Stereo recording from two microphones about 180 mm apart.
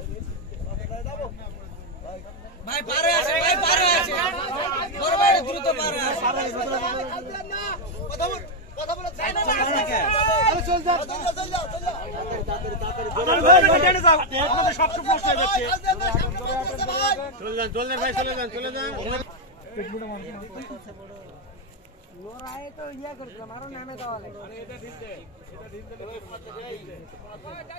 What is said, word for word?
ভাই পারে আসে ভাই পারে আসে বড় ভাই দ্রুত পারে আসে কথা বল কথা বল যাই না আরে চল যা চল যা চল যা চল যা আমার ভাই কেটে যাও এর মধ্যে সব সব নষ্ট হয়ে যাচ্ছে চল যান চল যান ভাই চলে যান চলে যান পেটগুলো মার লোর আয়ে তো ইয়া করতে মারো নামে দাও আরে এটা ঢিল দে এটা ঢিল দে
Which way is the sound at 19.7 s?
50° left (ahead or behind).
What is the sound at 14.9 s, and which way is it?
Speech, 35° left (ahead or behind).